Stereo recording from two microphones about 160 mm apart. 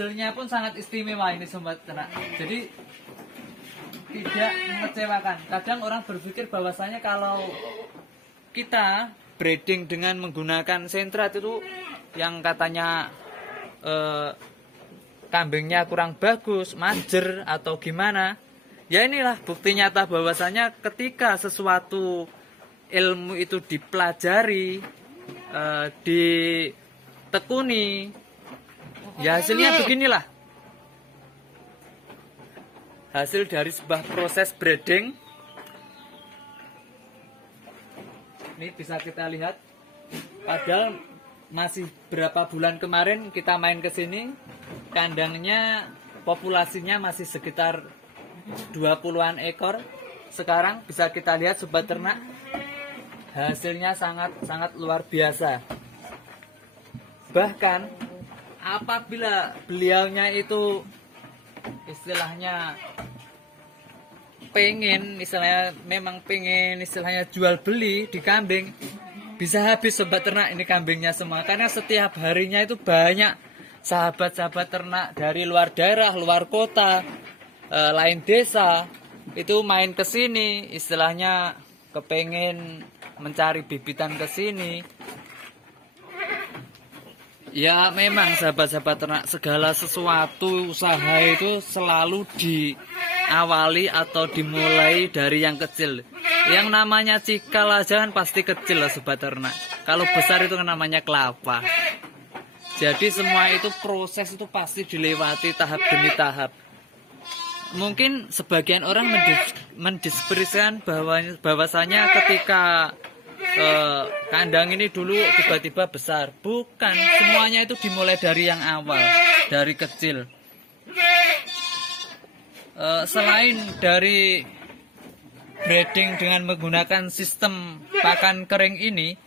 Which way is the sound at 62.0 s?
25° right (ahead or behind).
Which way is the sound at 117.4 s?
55° right (ahead or behind).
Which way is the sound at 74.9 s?
25° right (ahead or behind).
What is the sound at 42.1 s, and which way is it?
Speech, 60° left (ahead or behind).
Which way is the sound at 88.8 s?
50° right (ahead or behind).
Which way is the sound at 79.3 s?
60° right (ahead or behind).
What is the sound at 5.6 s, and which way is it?
Speech, 40° right (ahead or behind).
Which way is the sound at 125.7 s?
60° right (ahead or behind).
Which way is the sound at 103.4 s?
60° right (ahead or behind).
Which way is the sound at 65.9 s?
60° right (ahead or behind).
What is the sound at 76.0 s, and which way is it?
Speech, 60° right (ahead or behind).